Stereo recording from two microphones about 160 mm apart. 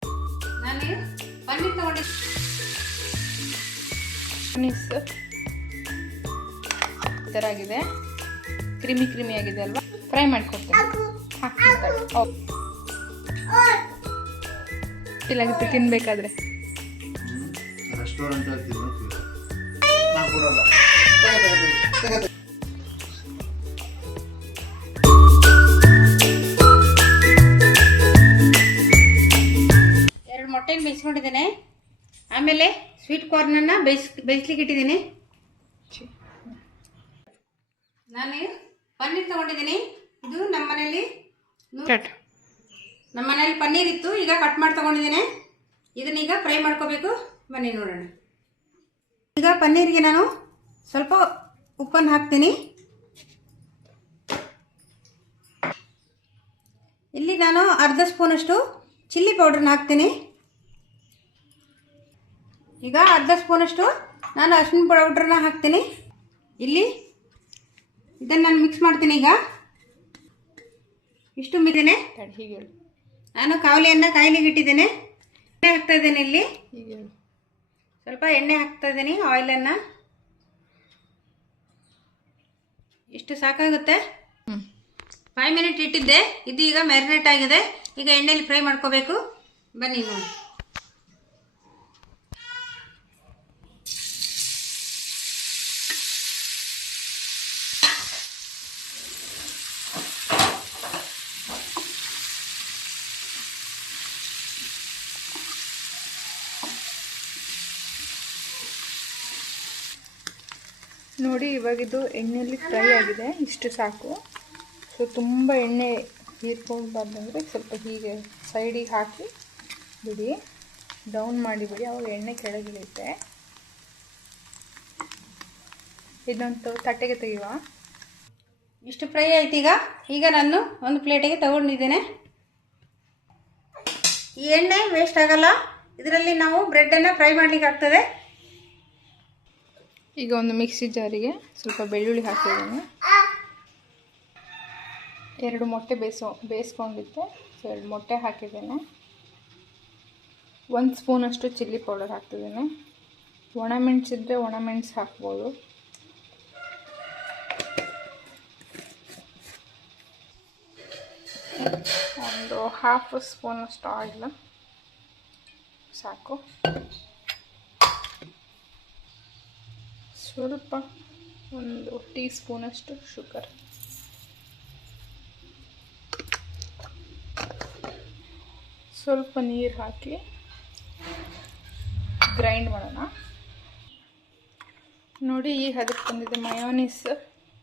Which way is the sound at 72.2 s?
20° right (ahead or behind).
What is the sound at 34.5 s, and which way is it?
A woman's voice, 60° left (ahead or behind).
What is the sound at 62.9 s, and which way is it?
A woman's voice, 35° left (ahead or behind).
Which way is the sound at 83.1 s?
35° left (ahead or behind).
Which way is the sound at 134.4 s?
15° right (ahead or behind).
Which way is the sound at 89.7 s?
Centre (ahead or behind).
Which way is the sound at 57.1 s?
35° left (ahead or behind).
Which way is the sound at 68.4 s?
25° left (ahead or behind).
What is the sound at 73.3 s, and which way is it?
A woman's voice, 35° left (ahead or behind).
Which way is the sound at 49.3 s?
20° left (ahead or behind).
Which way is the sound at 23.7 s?
Centre (ahead or behind).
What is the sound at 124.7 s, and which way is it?
Stir, 5° right (ahead or behind).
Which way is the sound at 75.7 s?
55° left (ahead or behind).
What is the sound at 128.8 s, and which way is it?
A woman's voice, 20° right (ahead or behind).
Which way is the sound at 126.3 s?
10° left (ahead or behind).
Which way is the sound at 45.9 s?
30° right (ahead or behind).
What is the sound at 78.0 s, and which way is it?
A woman's voice, 50° left (ahead or behind).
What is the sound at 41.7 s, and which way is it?
Speech, 25° right (ahead or behind).